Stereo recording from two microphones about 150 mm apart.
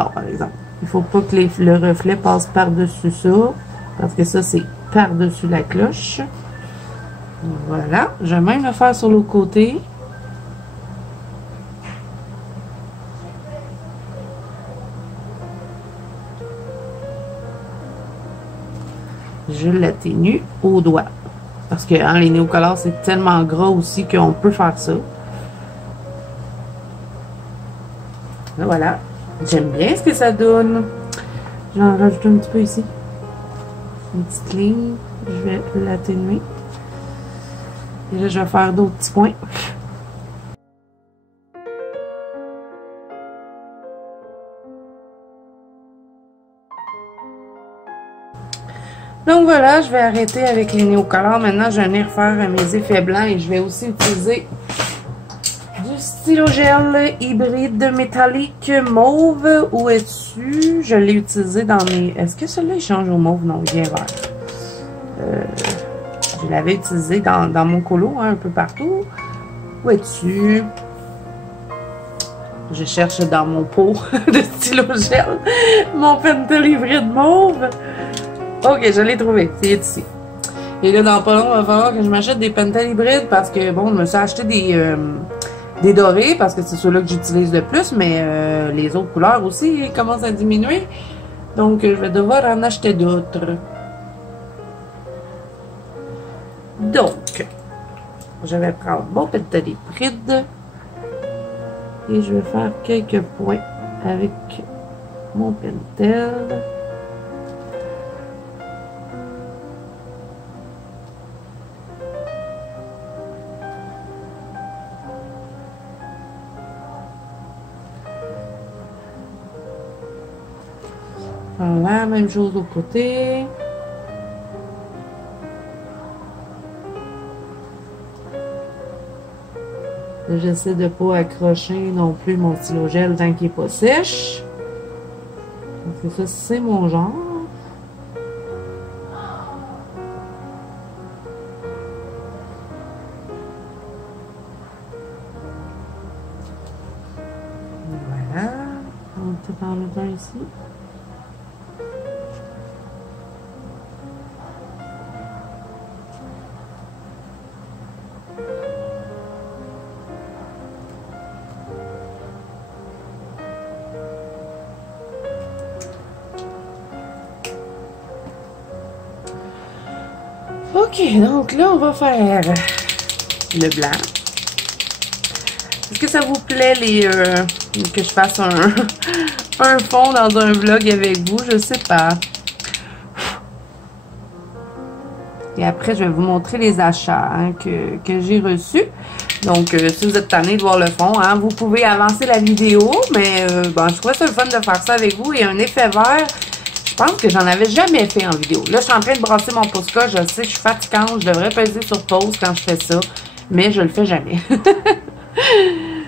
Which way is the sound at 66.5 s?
5° right (ahead or behind).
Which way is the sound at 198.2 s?
15° left (ahead or behind).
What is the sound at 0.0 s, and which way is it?
Speech, 15° right (ahead or behind).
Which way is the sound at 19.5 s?
5° right (ahead or behind).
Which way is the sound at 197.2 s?
5° left (ahead or behind).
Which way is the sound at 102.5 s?
10° right (ahead or behind).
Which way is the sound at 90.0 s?
40° left (ahead or behind).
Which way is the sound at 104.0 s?
10° right (ahead or behind).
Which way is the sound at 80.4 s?
35° left (ahead or behind).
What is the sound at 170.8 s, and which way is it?
A woman's voice, 50° left (ahead or behind).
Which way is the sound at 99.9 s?
20° right (ahead or behind).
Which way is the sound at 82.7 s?
20° left (ahead or behind).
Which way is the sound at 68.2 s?
15° right (ahead or behind).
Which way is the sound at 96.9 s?
15° left (ahead or behind).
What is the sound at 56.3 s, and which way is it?
Speech, 25° right (ahead or behind).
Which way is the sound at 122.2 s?
30° right (ahead or behind).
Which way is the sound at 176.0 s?
15° left (ahead or behind).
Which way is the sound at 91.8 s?
35° left (ahead or behind).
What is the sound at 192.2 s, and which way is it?
Speech, 20° left (ahead or behind).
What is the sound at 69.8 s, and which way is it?
Speech, 20° right (ahead or behind).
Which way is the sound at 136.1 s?
30° right (ahead or behind).